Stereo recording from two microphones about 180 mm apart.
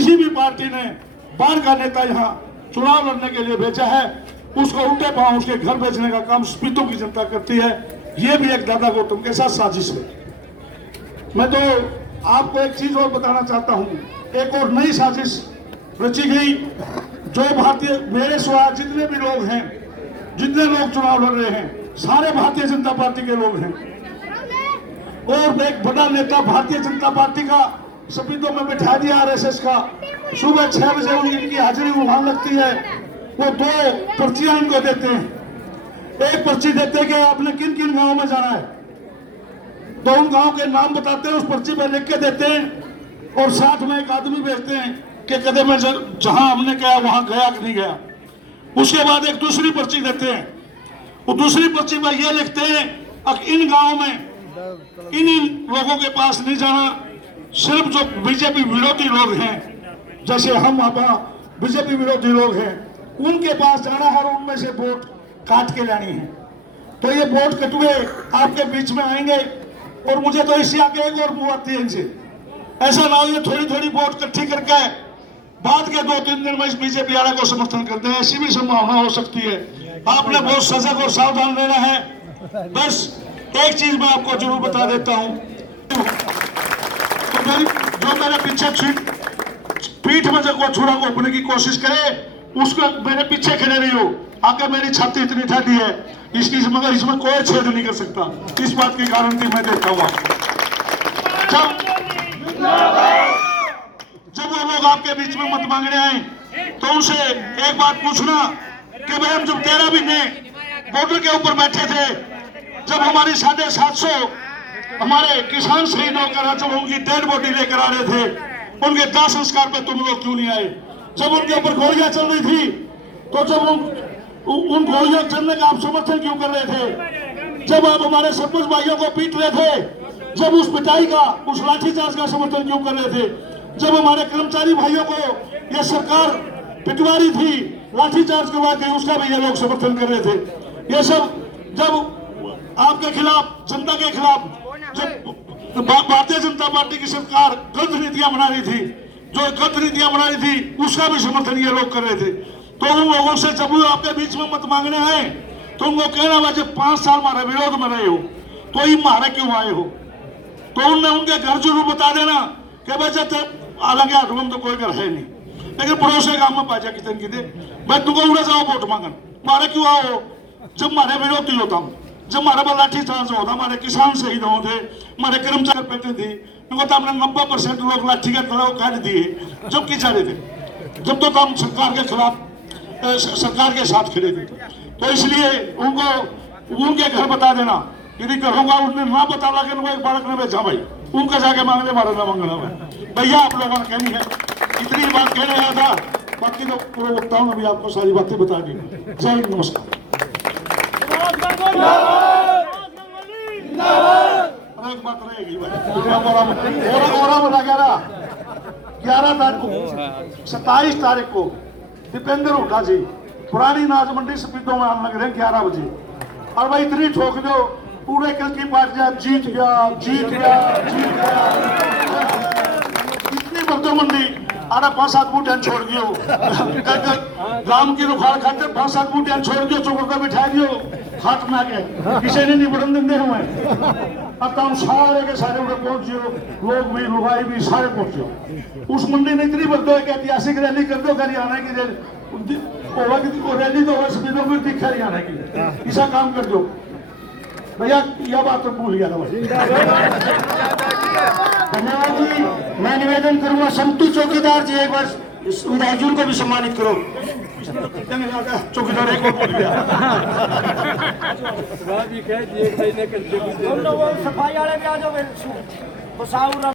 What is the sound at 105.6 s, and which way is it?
A man's voice, 40° right (ahead or behind).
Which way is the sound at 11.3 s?
55° right (ahead or behind).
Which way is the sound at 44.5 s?
40° right (ahead or behind).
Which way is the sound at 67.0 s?
50° right (ahead or behind).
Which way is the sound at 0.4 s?
40° right (ahead or behind).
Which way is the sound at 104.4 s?
40° right (ahead or behind).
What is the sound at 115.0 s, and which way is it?
A man's voice, 45° right (ahead or behind).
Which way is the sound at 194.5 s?
35° right (ahead or behind).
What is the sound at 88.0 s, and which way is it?
A man's voice, 40° right (ahead or behind).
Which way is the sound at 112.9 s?
35° right (ahead or behind).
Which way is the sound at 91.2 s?
40° right (ahead or behind).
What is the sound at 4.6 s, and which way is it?
A man's voice, 35° right (ahead or behind).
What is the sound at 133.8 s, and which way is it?
A man's voice, 40° right (ahead or behind).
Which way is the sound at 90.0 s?
10° right (ahead or behind).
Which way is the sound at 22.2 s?
40° right (ahead or behind).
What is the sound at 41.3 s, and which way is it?
A man's voice, 45° right (ahead or behind).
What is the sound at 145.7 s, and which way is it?
A man's voice, 45° right (ahead or behind).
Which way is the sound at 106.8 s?
40° right (ahead or behind).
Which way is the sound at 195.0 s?
40° right (ahead or behind).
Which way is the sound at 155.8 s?
35° right (ahead or behind).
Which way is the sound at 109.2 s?
40° right (ahead or behind).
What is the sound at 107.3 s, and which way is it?
A man's voice, 40° right (ahead or behind).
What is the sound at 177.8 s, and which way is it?
A man's voice, 40° right (ahead or behind).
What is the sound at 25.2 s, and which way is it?
A man's voice, 40° right (ahead or behind).